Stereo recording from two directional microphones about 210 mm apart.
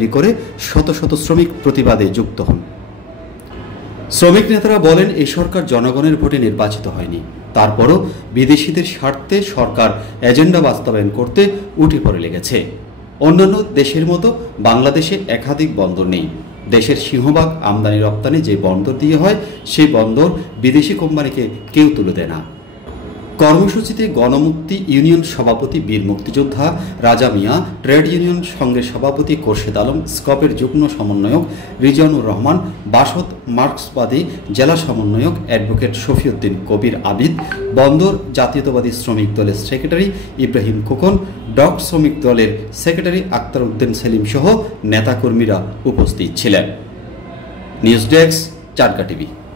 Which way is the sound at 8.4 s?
50° left (ahead or behind).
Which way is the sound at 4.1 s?
50° left (ahead or behind).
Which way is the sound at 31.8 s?
50° left (ahead or behind).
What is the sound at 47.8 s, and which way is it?
A man's voice, 50° left (ahead or behind).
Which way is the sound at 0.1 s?
50° left (ahead or behind).